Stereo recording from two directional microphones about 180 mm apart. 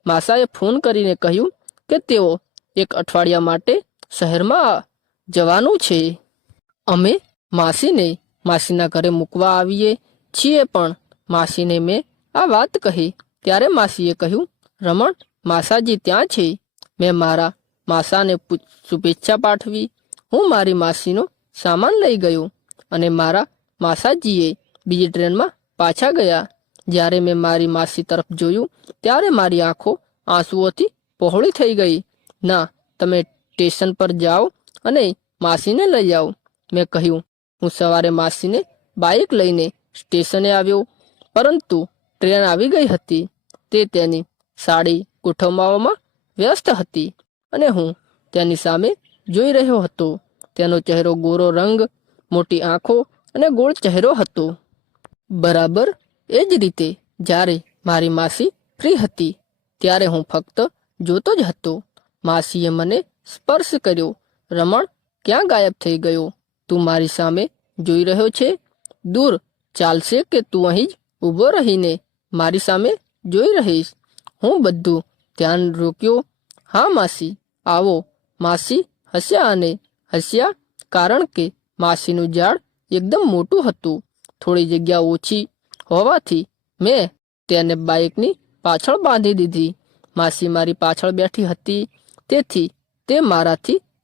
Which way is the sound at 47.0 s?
35° left (ahead or behind).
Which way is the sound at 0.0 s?
35° left (ahead or behind).